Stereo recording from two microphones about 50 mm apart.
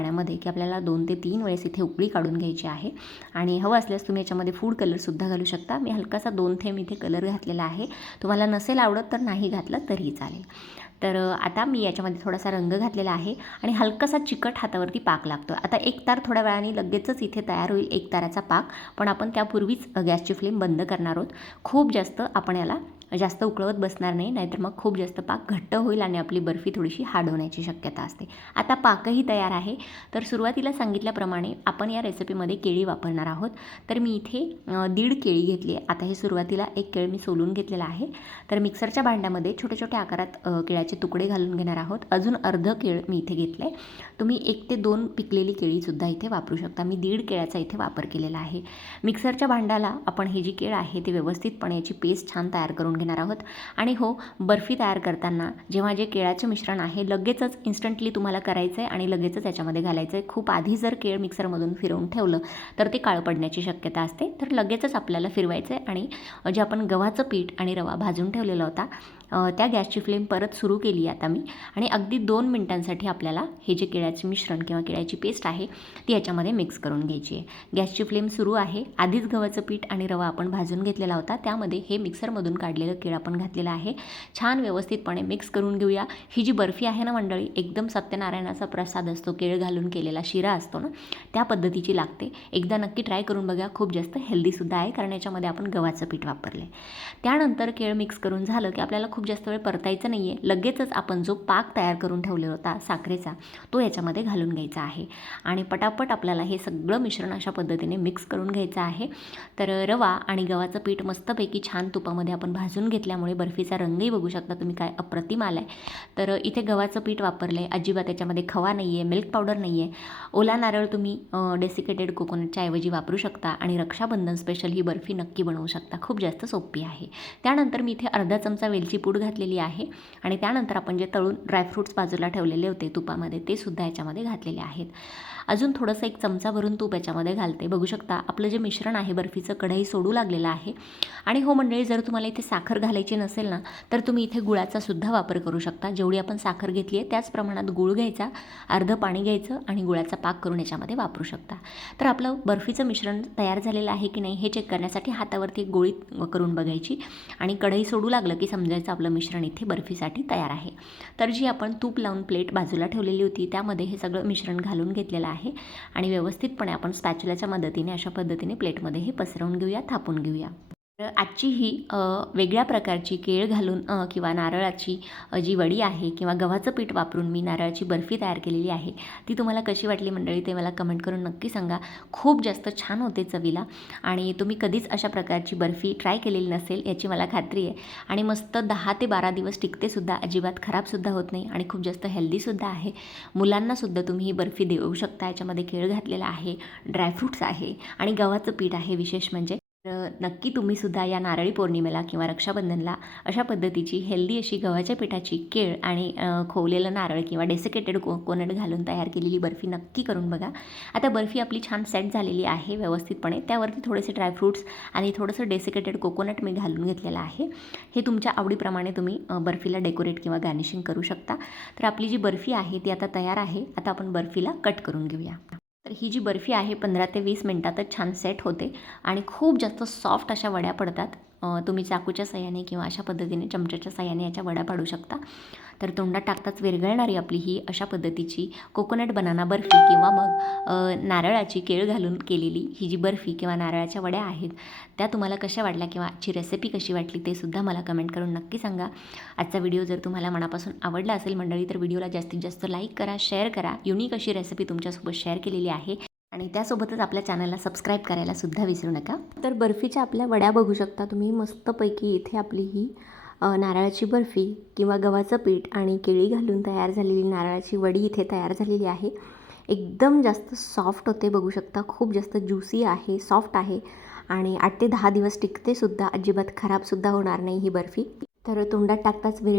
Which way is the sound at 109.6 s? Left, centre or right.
Left.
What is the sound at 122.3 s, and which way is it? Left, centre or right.
A woman's voice, centre.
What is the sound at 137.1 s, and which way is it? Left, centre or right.
A woman's voice, left.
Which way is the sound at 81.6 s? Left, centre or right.
Centre.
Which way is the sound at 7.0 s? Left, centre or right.
Left.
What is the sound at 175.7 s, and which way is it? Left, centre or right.
A woman's voice, left.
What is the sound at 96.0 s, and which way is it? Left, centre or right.
A woman's voice, left.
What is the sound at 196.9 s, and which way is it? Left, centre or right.
A woman's voice, left.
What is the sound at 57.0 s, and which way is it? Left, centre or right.
A woman's voice, left.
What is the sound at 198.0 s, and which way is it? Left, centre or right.
A woman's voice, left.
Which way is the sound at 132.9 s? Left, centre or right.
Left.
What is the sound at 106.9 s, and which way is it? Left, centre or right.
A woman's voice, centre.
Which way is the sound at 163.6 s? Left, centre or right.
Left.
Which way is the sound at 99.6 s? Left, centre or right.
Left.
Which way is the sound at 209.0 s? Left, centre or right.
Left.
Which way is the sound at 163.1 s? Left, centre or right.
Left.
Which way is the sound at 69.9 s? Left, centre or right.
Left.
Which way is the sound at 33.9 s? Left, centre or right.
Left.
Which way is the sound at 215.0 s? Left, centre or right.
Left.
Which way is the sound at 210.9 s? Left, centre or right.
Centre.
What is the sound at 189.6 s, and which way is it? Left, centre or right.
A woman's voice, left.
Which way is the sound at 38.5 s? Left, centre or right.
Left.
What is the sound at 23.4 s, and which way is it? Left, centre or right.
A woman's voice, left.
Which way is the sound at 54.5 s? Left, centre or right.
Left.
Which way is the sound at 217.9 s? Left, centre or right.
Left.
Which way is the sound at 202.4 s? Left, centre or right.
Left.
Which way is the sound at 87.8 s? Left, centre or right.
Centre.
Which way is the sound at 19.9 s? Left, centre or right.
Left.